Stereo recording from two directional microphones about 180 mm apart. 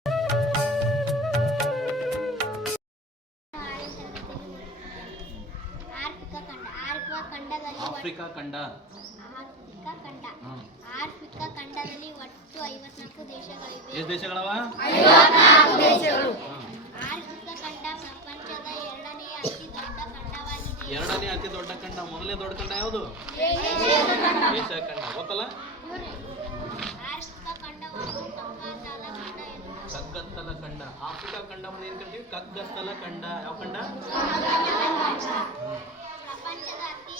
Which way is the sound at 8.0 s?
Centre (ahead or behind).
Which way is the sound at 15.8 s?
70° left (ahead or behind).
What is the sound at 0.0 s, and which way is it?
Music, centre (ahead or behind).